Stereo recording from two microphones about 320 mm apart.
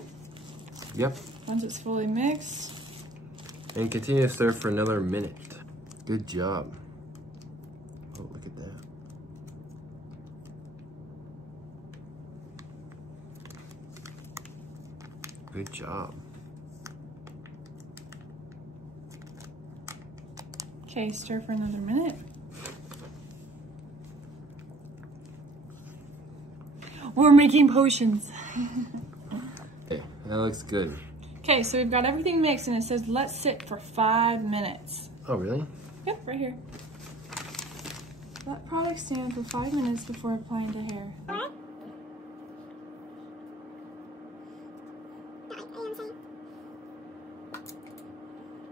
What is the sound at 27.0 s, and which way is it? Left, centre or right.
A woman's voice, right.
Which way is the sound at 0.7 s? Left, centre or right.
Centre.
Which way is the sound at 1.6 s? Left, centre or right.
Right.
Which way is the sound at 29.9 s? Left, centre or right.
Centre.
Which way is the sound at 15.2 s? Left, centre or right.
Centre.